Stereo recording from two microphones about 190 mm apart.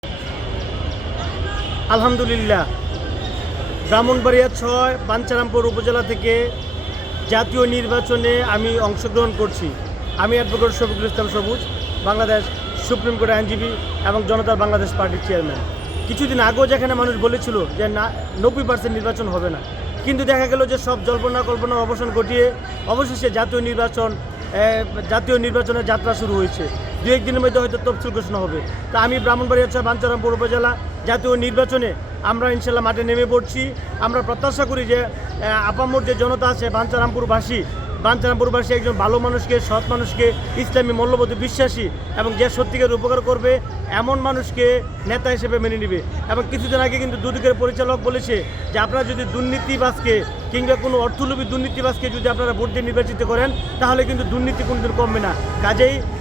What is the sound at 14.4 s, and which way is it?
A man's voice, 10° right (ahead or behind).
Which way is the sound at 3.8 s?
10° right (ahead or behind).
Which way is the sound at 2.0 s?
10° right (ahead or behind).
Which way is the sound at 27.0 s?
15° right (ahead or behind).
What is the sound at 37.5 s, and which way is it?
Speech, 5° right (ahead or behind).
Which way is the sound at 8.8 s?
15° right (ahead or behind).